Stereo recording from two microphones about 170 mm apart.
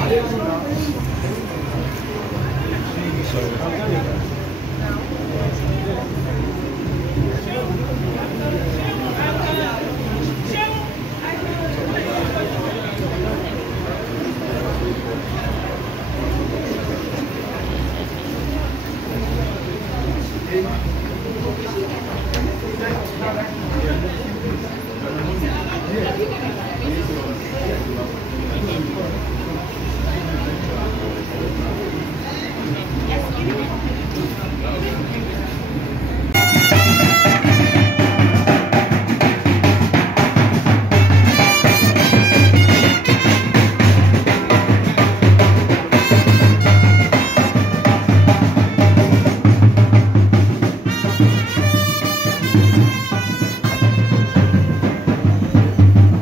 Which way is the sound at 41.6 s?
60° left (ahead or behind).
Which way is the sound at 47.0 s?
50° left (ahead or behind).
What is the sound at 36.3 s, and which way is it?
Music, 65° left (ahead or behind).